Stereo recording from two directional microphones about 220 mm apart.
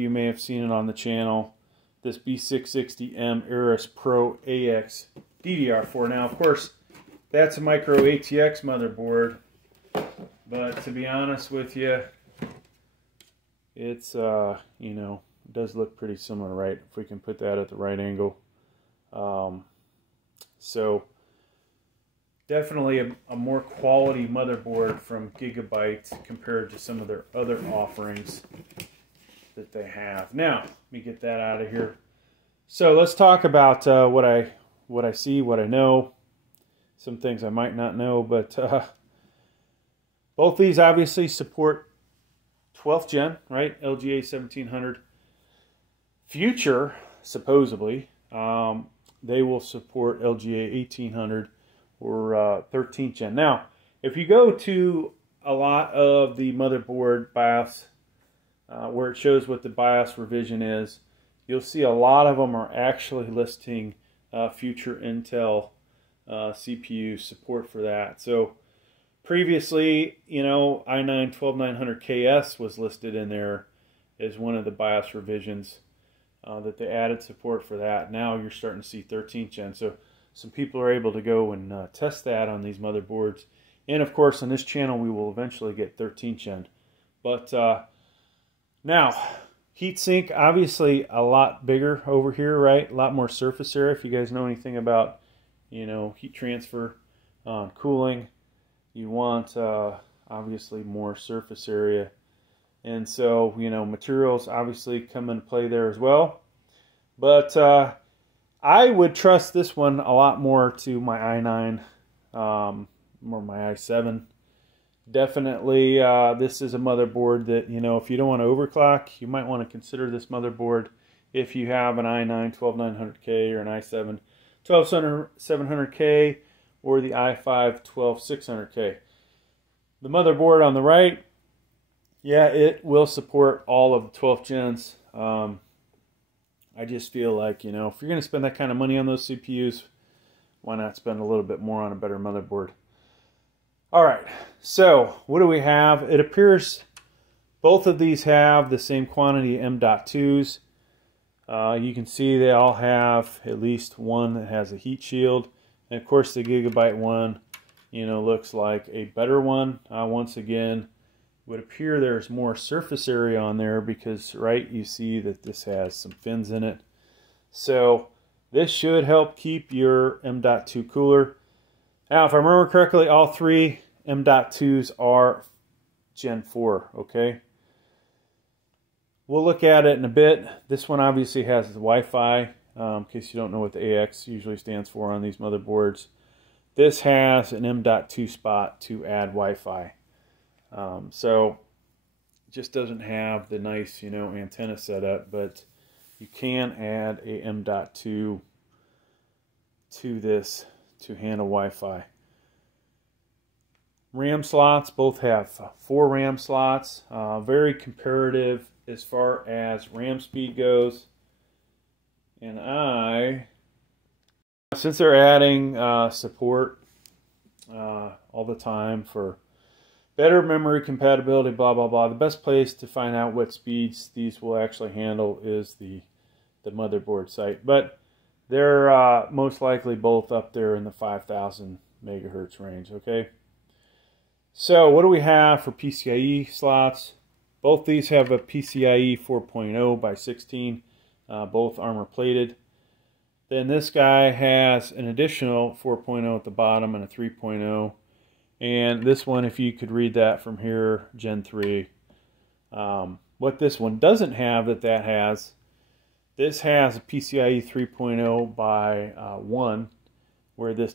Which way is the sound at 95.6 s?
30° right (ahead or behind).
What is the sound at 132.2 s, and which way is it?
Speech, 30° right (ahead or behind).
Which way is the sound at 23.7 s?
45° right (ahead or behind).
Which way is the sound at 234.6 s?
20° right (ahead or behind).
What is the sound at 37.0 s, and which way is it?
Speech, 30° right (ahead or behind).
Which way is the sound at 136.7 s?
25° right (ahead or behind).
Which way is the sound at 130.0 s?
30° right (ahead or behind).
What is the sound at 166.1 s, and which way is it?
Speech, 30° right (ahead or behind).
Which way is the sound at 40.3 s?
30° right (ahead or behind).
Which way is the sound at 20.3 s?
30° right (ahead or behind).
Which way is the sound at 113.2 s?
35° right (ahead or behind).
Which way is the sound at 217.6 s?
45° right (ahead or behind).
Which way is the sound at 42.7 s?
10° right (ahead or behind).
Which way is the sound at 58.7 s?
25° right (ahead or behind).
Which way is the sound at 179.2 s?
30° right (ahead or behind).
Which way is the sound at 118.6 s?
35° right (ahead or behind).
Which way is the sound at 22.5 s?
40° right (ahead or behind).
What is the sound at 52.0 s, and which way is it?
Speech, 10° right (ahead or behind).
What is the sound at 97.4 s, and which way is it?
Speech, 25° right (ahead or behind).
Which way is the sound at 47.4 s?
25° right (ahead or behind).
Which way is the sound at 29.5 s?
40° right (ahead or behind).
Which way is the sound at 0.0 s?
35° right (ahead or behind).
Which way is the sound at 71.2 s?
35° right (ahead or behind).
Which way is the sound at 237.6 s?
35° right (ahead or behind).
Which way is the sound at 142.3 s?
15° right (ahead or behind).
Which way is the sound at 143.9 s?
15° right (ahead or behind).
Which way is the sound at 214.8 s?
10° right (ahead or behind).